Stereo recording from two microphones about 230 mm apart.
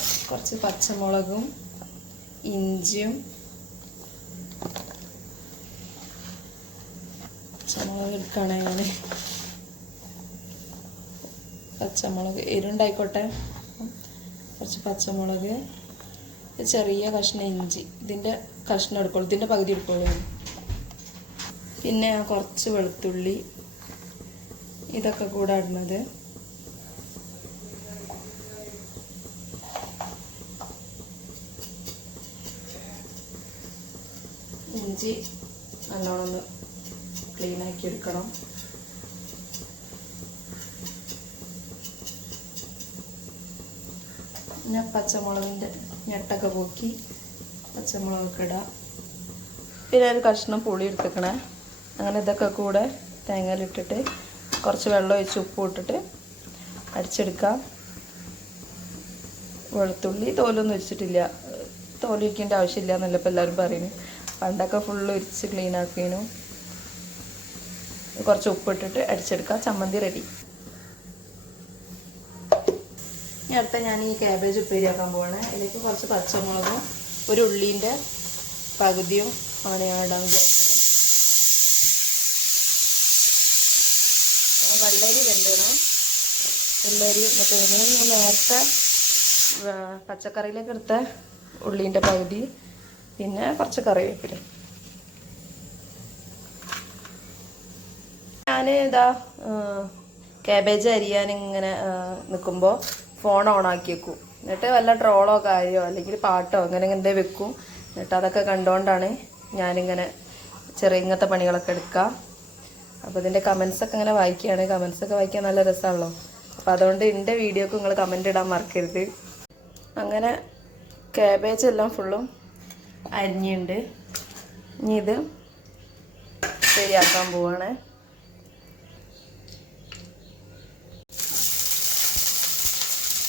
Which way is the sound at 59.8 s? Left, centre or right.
Centre.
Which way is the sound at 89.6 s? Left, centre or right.
Centre.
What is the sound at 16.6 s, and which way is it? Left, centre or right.
Speech, left.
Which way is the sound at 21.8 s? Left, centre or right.
Left.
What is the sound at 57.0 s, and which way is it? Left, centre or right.
Speech, centre.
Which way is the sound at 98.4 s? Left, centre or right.
Centre.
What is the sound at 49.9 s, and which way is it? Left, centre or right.
Speech, centre.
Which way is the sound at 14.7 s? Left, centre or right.
Left.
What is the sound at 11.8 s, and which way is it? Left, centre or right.
Speech, left.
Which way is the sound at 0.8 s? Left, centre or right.
Left.